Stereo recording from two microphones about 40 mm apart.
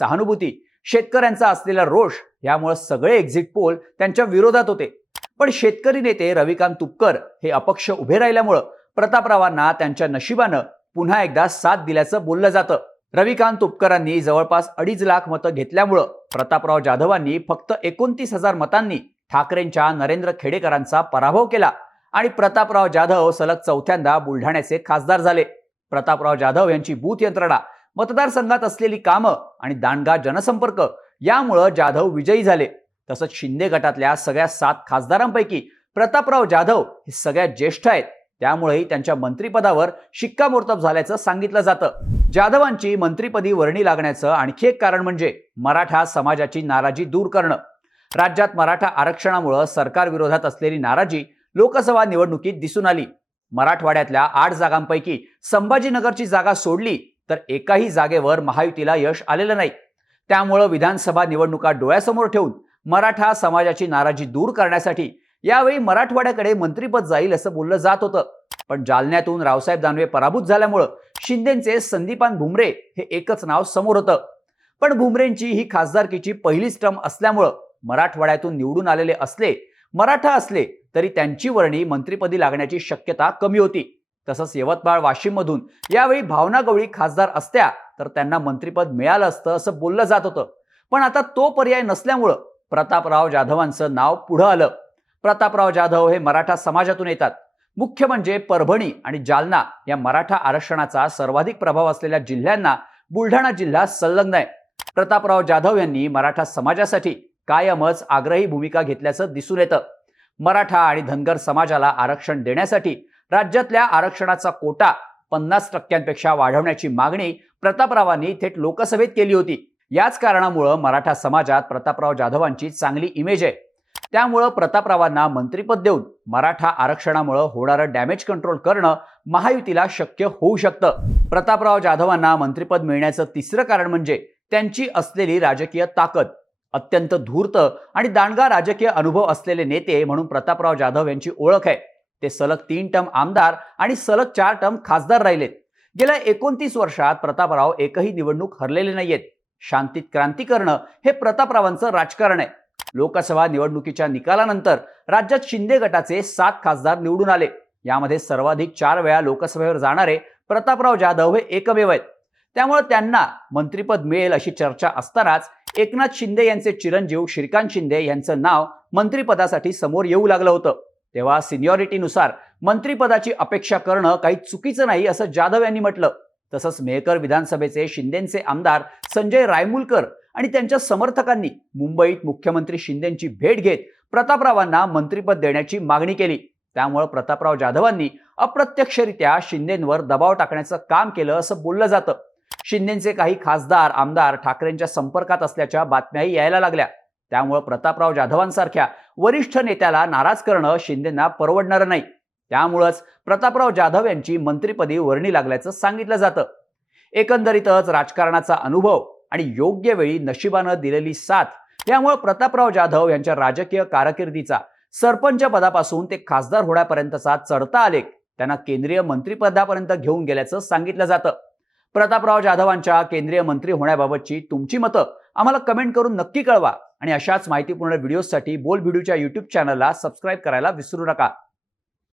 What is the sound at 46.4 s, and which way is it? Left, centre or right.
Speech, centre.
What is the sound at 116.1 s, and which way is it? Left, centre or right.
Speech, centre.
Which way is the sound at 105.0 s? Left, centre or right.
Centre.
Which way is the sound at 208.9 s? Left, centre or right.
Centre.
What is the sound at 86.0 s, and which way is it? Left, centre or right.
Speech, centre.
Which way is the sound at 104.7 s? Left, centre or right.
Centre.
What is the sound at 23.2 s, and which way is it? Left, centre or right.
Speech, centre.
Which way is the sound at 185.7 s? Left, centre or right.
Centre.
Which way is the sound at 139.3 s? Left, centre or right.
Centre.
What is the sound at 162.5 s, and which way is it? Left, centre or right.
Speech, centre.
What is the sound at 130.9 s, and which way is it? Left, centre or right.
Speech, centre.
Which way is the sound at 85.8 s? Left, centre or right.
Centre.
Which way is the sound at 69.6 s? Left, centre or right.
Centre.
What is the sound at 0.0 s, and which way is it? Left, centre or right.
Speech, centre.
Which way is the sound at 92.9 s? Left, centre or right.
Centre.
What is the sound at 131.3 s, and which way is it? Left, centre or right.
Speech, centre.